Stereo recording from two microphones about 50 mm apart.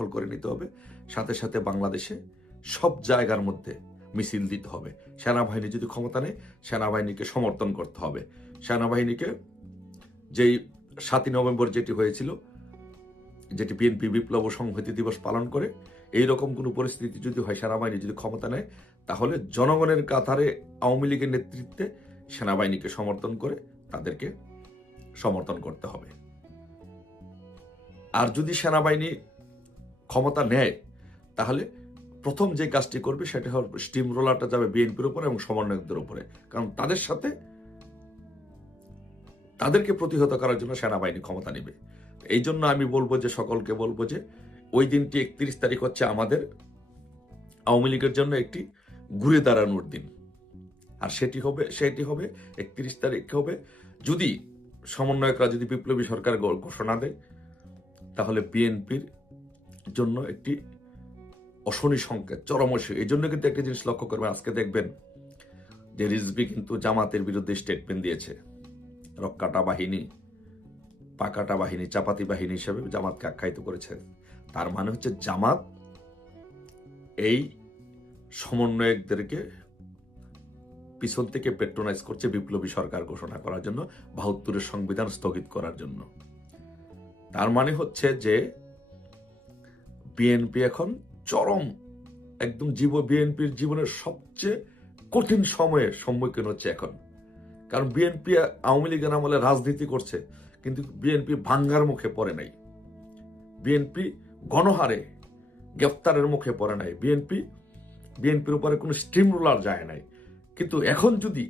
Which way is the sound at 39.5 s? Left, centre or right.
Left.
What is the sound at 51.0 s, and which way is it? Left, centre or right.
Speech, left.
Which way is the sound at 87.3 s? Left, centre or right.
Left.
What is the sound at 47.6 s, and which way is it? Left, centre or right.
Speech, left.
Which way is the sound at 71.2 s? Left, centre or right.
Left.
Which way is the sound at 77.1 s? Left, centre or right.
Centre.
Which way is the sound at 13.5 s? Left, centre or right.
Left.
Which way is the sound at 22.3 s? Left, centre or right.
Left.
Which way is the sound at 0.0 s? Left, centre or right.
Centre.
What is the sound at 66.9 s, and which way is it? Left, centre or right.
Speech, left.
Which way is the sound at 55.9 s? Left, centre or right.
Left.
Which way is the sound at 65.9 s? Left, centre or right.
Left.